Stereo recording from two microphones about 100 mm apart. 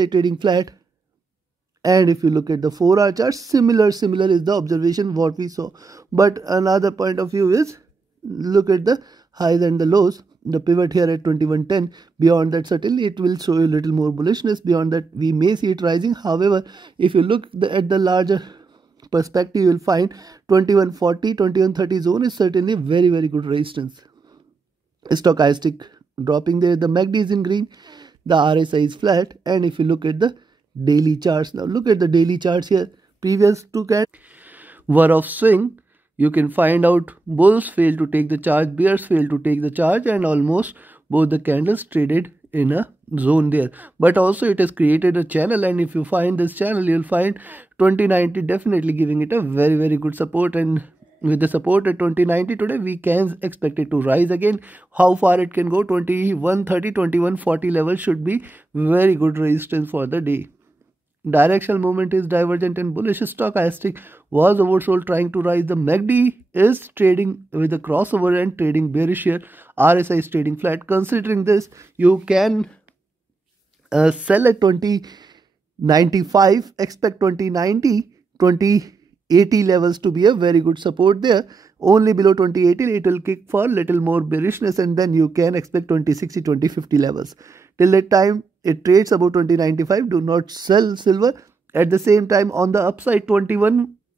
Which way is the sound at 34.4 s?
15° right (ahead or behind).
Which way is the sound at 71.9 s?
15° right (ahead or behind).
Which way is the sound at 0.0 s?
50° right (ahead or behind).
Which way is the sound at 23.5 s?
55° right (ahead or behind).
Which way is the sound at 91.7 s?
25° right (ahead or behind).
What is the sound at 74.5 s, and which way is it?
Speech, 45° right (ahead or behind).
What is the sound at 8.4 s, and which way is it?
Speech, 40° right (ahead or behind).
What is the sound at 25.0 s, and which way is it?
Speech, 45° right (ahead or behind).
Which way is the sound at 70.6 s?
20° right (ahead or behind).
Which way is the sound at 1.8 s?
35° right (ahead or behind).